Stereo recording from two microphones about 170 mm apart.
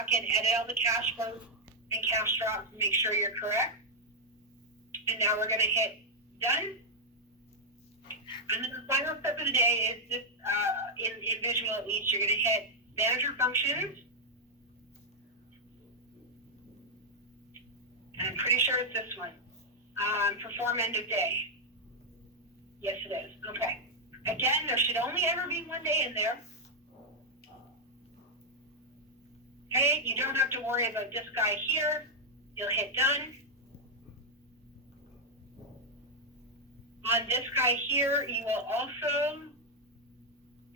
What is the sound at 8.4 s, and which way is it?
A man's voice, 15° right (ahead or behind).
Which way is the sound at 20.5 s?
15° right (ahead or behind).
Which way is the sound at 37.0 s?
15° right (ahead or behind).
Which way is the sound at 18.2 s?
15° right (ahead or behind).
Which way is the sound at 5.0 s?
15° right (ahead or behind).